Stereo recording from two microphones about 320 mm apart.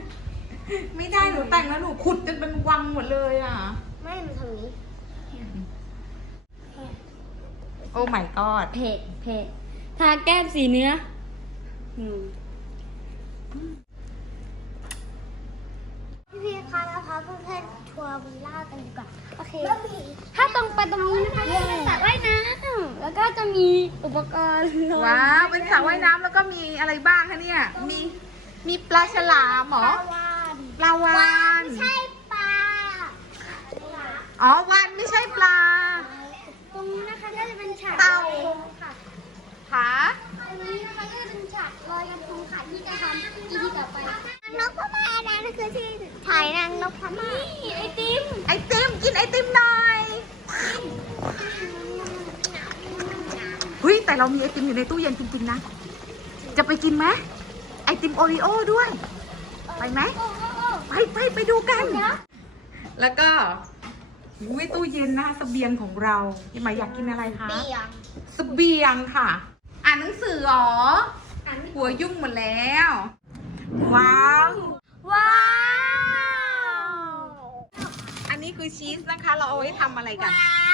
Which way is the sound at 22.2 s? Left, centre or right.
Centre.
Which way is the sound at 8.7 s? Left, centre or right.
Right.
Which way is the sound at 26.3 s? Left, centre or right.
Centre.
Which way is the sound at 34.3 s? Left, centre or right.
Centre.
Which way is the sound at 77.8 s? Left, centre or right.
Centre.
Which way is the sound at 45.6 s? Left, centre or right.
Right.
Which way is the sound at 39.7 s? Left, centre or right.
Centre.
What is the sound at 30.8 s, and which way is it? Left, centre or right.
Child singing, centre.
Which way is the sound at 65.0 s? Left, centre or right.
Centre.